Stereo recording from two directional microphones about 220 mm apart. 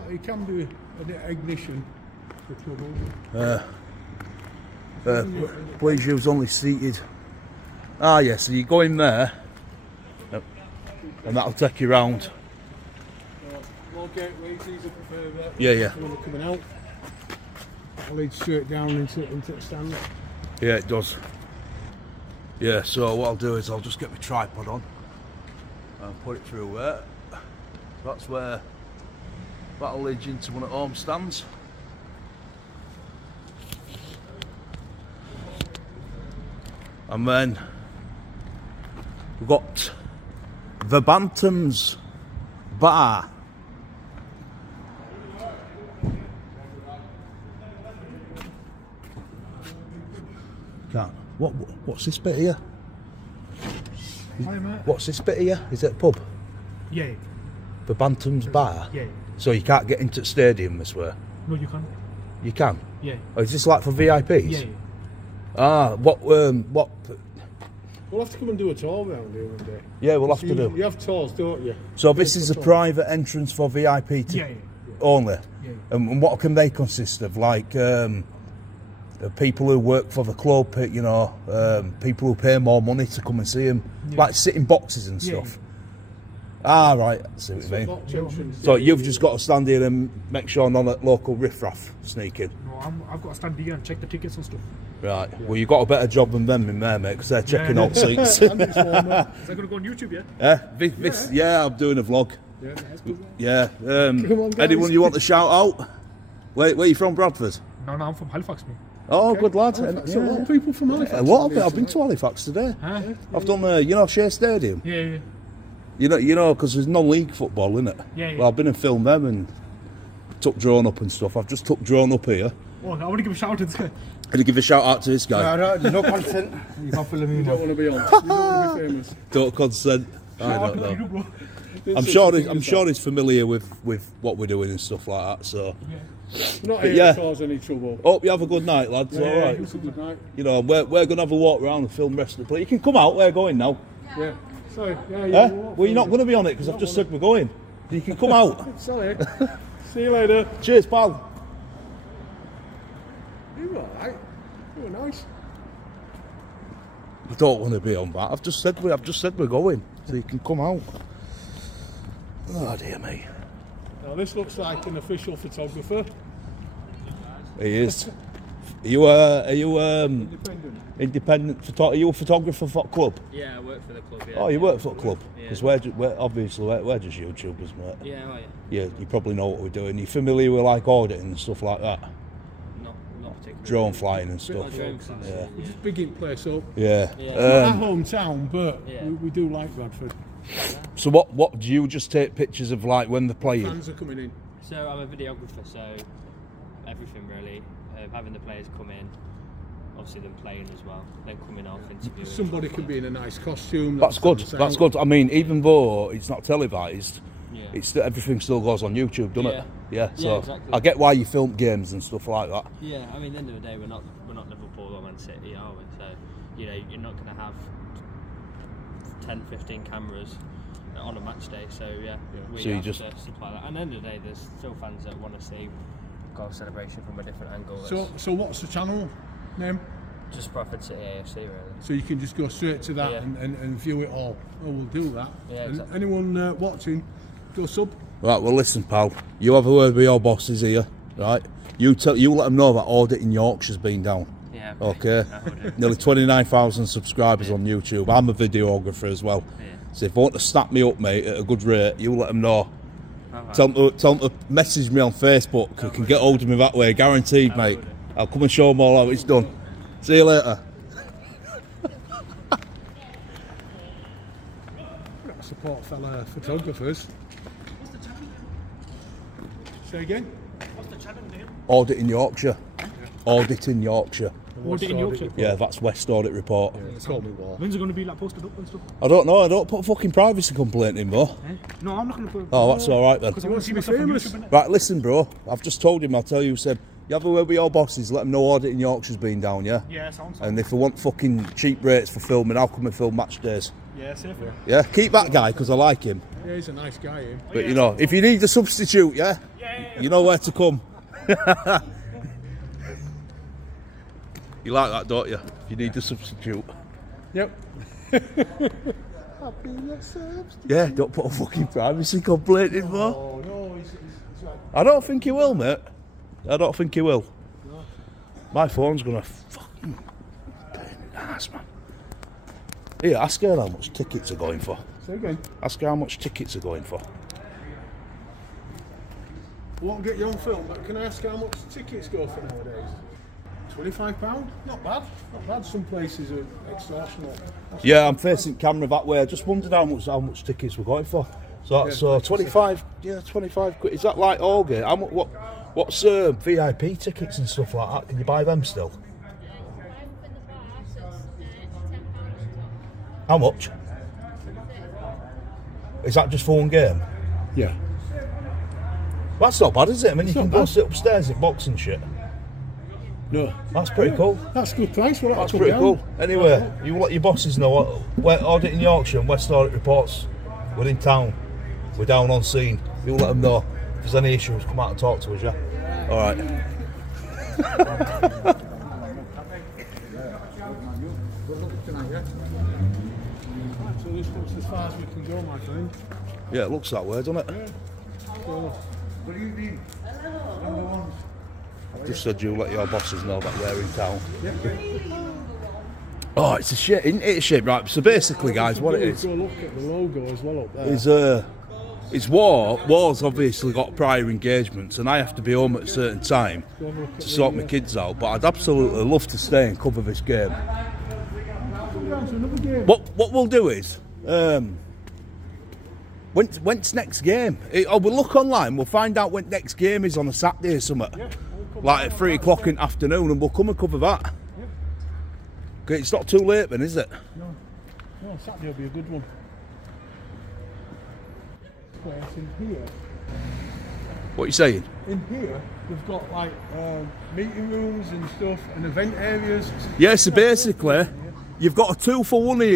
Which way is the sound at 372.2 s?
25° right (ahead or behind).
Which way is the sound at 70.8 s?
40° left (ahead or behind).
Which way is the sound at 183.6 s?
30° right (ahead or behind).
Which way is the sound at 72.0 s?
15° right (ahead or behind).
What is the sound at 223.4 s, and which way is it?
Speech, 25° left (ahead or behind).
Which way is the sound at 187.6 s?
40° right (ahead or behind).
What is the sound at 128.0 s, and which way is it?
Speech, 20° right (ahead or behind).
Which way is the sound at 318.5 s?
Centre (ahead or behind).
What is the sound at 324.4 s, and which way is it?
Speech, centre (ahead or behind).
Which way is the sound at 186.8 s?
25° right (ahead or behind).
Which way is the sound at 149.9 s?
35° left (ahead or behind).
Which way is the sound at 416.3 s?
10° right (ahead or behind).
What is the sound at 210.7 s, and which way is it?
Speech, centre (ahead or behind).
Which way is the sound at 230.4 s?
25° left (ahead or behind).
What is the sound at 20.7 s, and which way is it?
Speech, 10° right (ahead or behind).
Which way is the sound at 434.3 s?
5° right (ahead or behind).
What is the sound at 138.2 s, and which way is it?
A man's voice, 30° right (ahead or behind).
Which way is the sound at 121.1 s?
10° right (ahead or behind).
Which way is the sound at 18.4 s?
50° left (ahead or behind).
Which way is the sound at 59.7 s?
15° right (ahead or behind).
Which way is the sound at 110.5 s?
45° left (ahead or behind).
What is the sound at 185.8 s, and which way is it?
Speech, 55° right (ahead or behind).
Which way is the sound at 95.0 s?
5° right (ahead or behind).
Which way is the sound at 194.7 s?
35° left (ahead or behind).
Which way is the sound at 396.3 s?
Centre (ahead or behind).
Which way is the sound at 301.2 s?
5° right (ahead or behind).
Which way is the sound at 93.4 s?
15° left (ahead or behind).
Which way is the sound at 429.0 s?
40° left (ahead or behind).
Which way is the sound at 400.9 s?
15° right (ahead or behind).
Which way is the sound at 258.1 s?
35° right (ahead or behind).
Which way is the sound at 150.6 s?
20° right (ahead or behind).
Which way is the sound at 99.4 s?
55° right (ahead or behind).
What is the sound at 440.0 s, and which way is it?
Speech, 5° right (ahead or behind).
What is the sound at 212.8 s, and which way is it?
Speech, 25° left (ahead or behind).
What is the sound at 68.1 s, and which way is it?
Speech, 35° left (ahead or behind).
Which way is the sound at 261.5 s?
25° right (ahead or behind).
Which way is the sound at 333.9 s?
50° right (ahead or behind).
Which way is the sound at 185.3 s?
25° right (ahead or behind).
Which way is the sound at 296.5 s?
55° right (ahead or behind).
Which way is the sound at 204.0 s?
5° right (ahead or behind).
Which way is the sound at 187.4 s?
10° right (ahead or behind).